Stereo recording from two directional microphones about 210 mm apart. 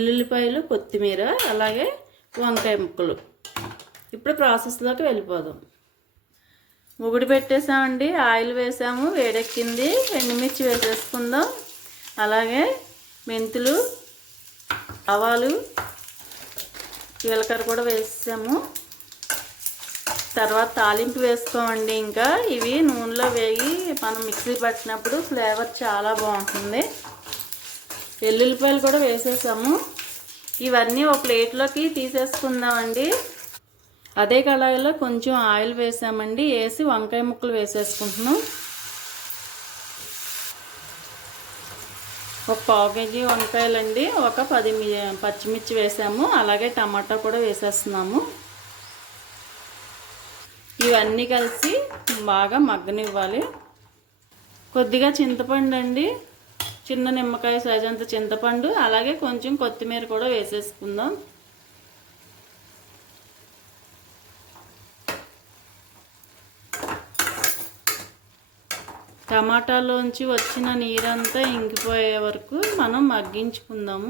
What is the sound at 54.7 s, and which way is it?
Speech, 35° right (ahead or behind).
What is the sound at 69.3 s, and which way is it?
A woman's voice, 35° right (ahead or behind).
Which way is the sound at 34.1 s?
25° right (ahead or behind).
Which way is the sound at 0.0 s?
35° right (ahead or behind).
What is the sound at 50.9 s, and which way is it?
Speech, 30° right (ahead or behind).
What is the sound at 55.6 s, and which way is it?
A woman's voice, 35° right (ahead or behind).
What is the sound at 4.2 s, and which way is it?
Speech, 35° right (ahead or behind).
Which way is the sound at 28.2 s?
25° right (ahead or behind).